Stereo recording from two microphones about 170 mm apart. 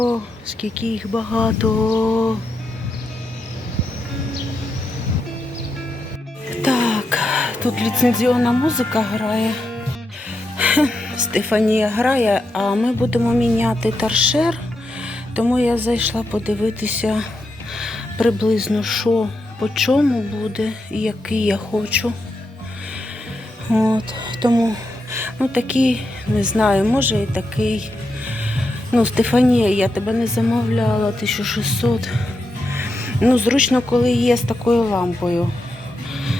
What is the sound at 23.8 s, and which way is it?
Speech, 25° right (ahead or behind).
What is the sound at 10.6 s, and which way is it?
Speech, 10° right (ahead or behind).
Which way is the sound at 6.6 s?
5° right (ahead or behind).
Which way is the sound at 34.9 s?
20° left (ahead or behind).